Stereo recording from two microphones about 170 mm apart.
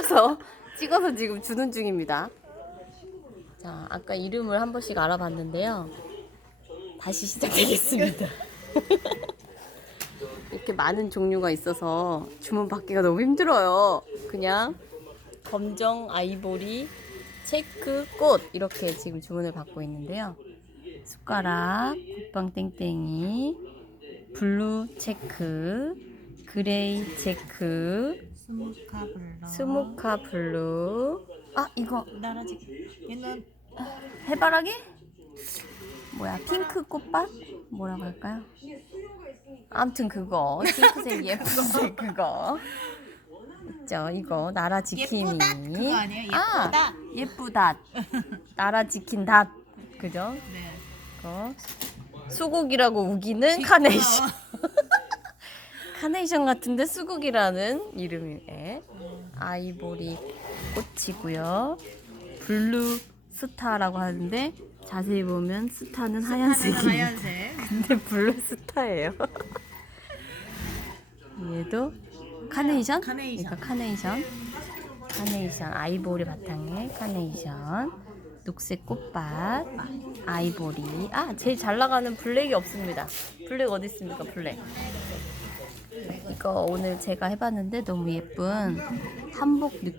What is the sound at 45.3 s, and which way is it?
A child's voice, 60° right (ahead or behind).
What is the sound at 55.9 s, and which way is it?
A woman's voice, centre (ahead or behind).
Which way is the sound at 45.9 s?
50° right (ahead or behind).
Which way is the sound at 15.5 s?
35° left (ahead or behind).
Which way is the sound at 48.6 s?
10° left (ahead or behind).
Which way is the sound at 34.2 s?
10° left (ahead or behind).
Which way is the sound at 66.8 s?
50° right (ahead or behind).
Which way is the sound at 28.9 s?
55° right (ahead or behind).